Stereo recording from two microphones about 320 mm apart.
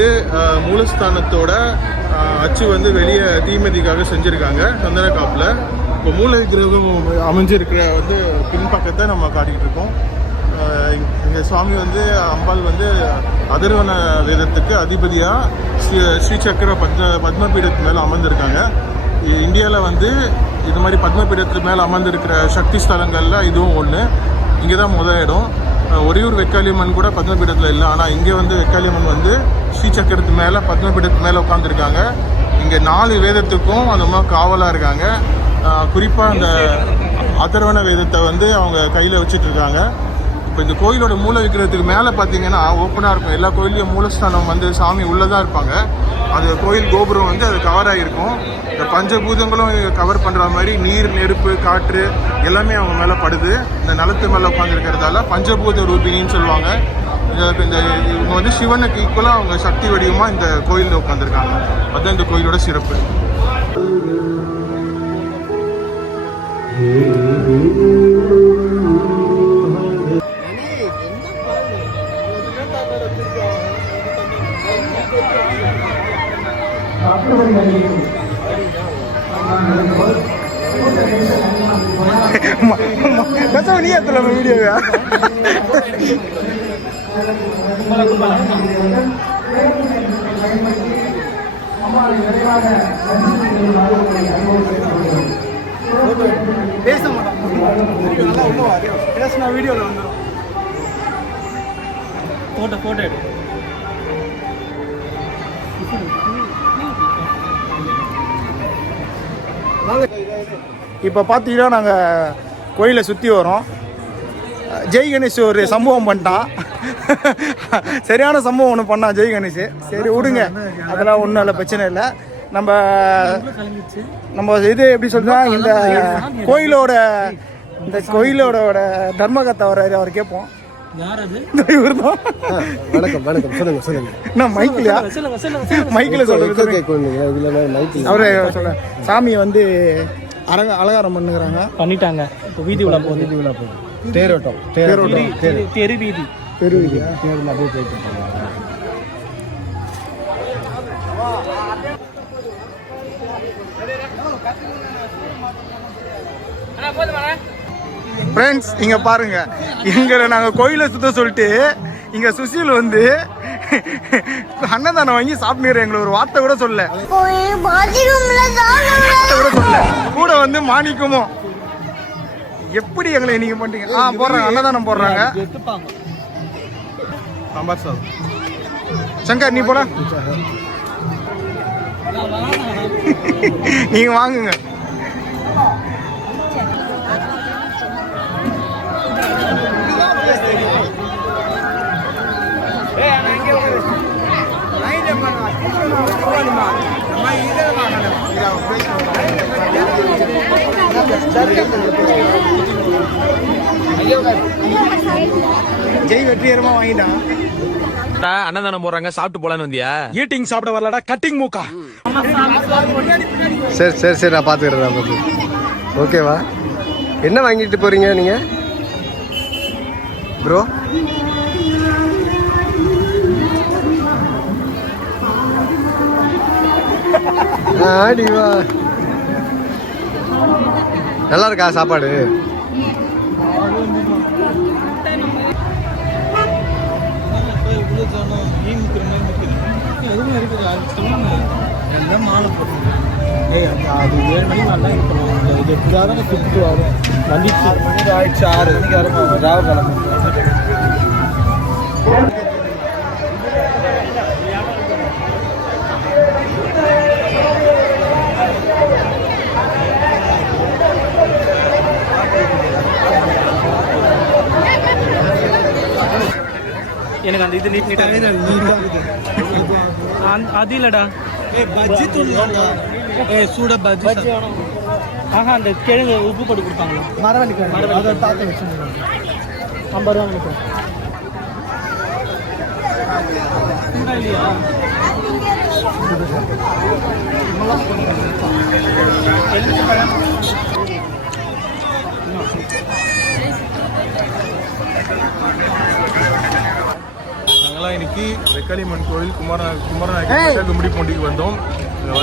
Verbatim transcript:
மூலஸ்தானத்தோட அச்சு வந்து வெளியே தீமதிக்காக செஞ்சுருக்காங்க சந்தன காப்பில். இப்போ மூல விக்கிரகம் அமைஞ்சிருக்கிற வந்து பின்பக்கத்தை நம்ம காட்டிக்கிட்டு இருக்கோம். இங்கே சுவாமி வந்து அம்பாள் வந்து அதர்வன வேதத்துக்கு அதிபதியாக ஸ்ரீ ஸ்ரீசக்கர பத்ம பத்மபீடத்து மேலே அமர்ந்திருக்காங்க. இந்தியாவில் வந்து இது மாதிரி பத்மபீடத்துக்கு மேலே அமர்ந்திருக்கிற சக்தி ஸ்தலங்களில் இதுவும் ஒன்று. இங்கே தான் முதல் இடம். ஒரியூர் வெக்காளியம்மன் கூட பத்மபீடத்தில் இல்லை, ஆனால் இங்கே வந்து வெக்காளியம்மன் வந்து ஸ்ரீசக்கரத்து மேலே பத்மபீடத்து மேலே உட்காந்துருக்காங்க. இங்கே நாலு வேதத்துக்கும் அந்த மாதிரி காவலாக இருக்காங்க. குறிப்பாக அந்த அதர்வன வேதத்தை வந்து அவங்க கையில் வச்சுட்ருக்காங்க. இப்போ இந்த கோயிலோட மூல விக்கிரகத்துக்கு மேலே பார்த்தீங்கன்னா ஓப்பனாக இருக்கும். எல்லா கோயிலையும் மூலஸ்தானம் வந்து சாமி உள்ளே தான் இருப்பாங்க. அது கோயில் கோபுரம் வந்து அது கவர் ஆகிருக்கும். இந்த பஞ்சபூதங்களும் கவர் பண்ணுற மாதிரி நீர், நெருப்பு, காற்று எல்லாமே அவங்க மேலே படுது. இந்த நிலத்து மேலே உட்காந்துருக்கிறதால பஞ்சபூத ரூபினின்னு சொல்லுவாங்க. இந்த இவங்க வந்து சிவனுக்கு ஈக்குவலாக அவங்க சக்தி வடிவமாக இந்த கோயிலில் உட்காந்துருக்காங்க. அதுதான் இந்த கோயிலோட சிறப்பு. நீ எத்தனை வீடியோவா பேச மாட்டோம். பேசினா வீடியோவில் வந்துடும். போட்டோ போட்டோ எடு. இப்போ பார்த்தீங்கன்னா நாங்கள் கோயிலை சுற்றி வரோம். ஜெய் கணேஷ் ஒரு சம்பவம் பண்ணிட்டான். சரியான சம்பவம் ஒன்று பண்ணான் ஜெய் கணேஷ். சரி விடுங்க, அதெல்லாம் ஒன்றும் இல்லை, பிரச்சனை இல்லை. நம்ம நம்ம இது எப்படி சொல்றா, இந்த கோயிலோட இந்த கோயிலோட தர்மகத்தை வர்றாரு, அவர் கேட்போம். வணக்கம் வணக்கம் சொல்லுங்க சொல்லுங்க. நான் மைக்கிலயா மைக்கில் சொல்றேன். அவரே சொல்ற சாமியை வந்து அலங்க அலங்காரம் பண்ணுறாங்க பண்ணிட்டாங்க. இப்போ வீதி விழா போகுது. வீதி விழா போகுது. தேரோட்டம் தேரோட்டம் தெரு வீதி தெரு வீதி நேரில் அப்படியே போயிட்டு இருக்காங்க. ஃப்ரெண்ட்ஸ் இங்க பாருங்க, எங்களை நாங்க கோயிலை சுத்த சொல்லிட்டு இங்க சுசில் வந்து அன்னதானம் வாங்கி சாப்பிடுற எங்களை ஒரு வார்த்தை கூட சொல்ல கூட சொல்ல கூட வந்து மாணிக்குமோ எப்படி எங்களை நீங்க பண்றீங்க? ஆ போடுறாங்க, அன்னதானம் போடுறாங்க. சாம்பார் சாதம். சங்கர் நீ போட, நீங்க வாங்குங்க. ஜெய் வெற்றிகரமா வாங்கிட்டான். அன்னதானம் போறாங்க, சாப்பிட்டு போலான்னு வந்தியா? ஈட்டிங் சாப்பிட வரலடா, கட்டிங் மூக்கா. சரி சரி சரி நான் பாத்துக்கிறேன். ஓகேவா? என்ன வாங்கிட்டு போறீங்க நீங்க ப்ரோ? ஆடிவா, நல்லா இருக்கா சாப்பாடு? மாலை போட்டு அது ஏழு மணி நல்லா இருக்கணும். இது எப்படியாவது சுற்றிட்டு வரும். வந்துச்சு ஆறு மணிக்கு ஆயிடுச்சு, ஆறு மணிக்கு வரும் ராவ கிளம்பு. எனக்கு அந்த இது நீட் நீட்டாக அது இல்லடா. பஜ்ஜி தூள்டா, ஏ சூட பஜ்ஜி. ஆஹா அந்த கிழங்கு உப்பு போட்டு கொடுப்பாங்க. மரவள்ளி கிழங்கு அதை தாத்த வச்சுருந்தாங்க. ஐம்பது ரூபா நினைக்கிறேன். இல்லையா நாங்களாம் இன்னைக்கு வெக்காளியம்மன் கோயில் குமார குமாரநாயக்கர் முடிப்பொண்டிக்கு வந்தோம்.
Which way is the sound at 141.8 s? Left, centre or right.
Centre.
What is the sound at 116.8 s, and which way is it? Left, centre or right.
Speech, centre.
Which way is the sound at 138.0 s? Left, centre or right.
Centre.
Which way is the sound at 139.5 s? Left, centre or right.
Left.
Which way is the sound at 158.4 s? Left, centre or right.
Centre.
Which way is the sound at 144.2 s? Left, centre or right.
Centre.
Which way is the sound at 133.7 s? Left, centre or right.
Centre.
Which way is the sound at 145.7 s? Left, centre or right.
Centre.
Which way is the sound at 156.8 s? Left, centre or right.
Centre.